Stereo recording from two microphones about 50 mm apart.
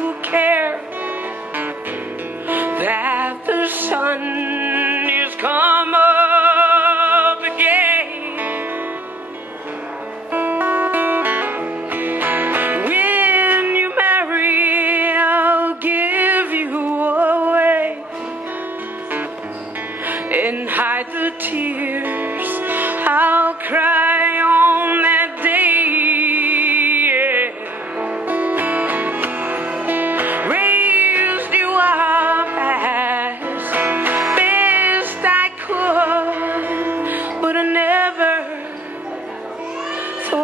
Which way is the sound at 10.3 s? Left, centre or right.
Right.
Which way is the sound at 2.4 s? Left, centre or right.
Right.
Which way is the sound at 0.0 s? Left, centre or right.
Right.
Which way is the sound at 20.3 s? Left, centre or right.
Right.